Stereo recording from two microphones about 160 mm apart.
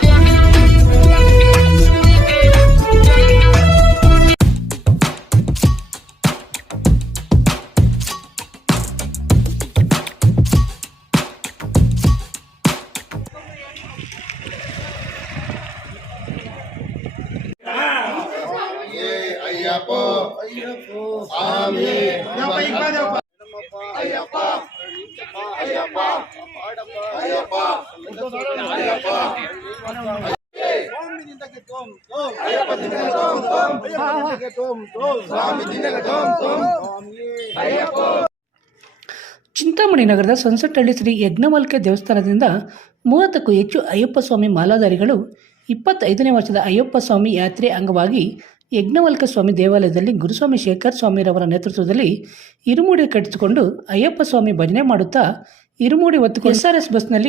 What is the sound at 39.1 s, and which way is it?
A woman's voice, 50° right (ahead or behind).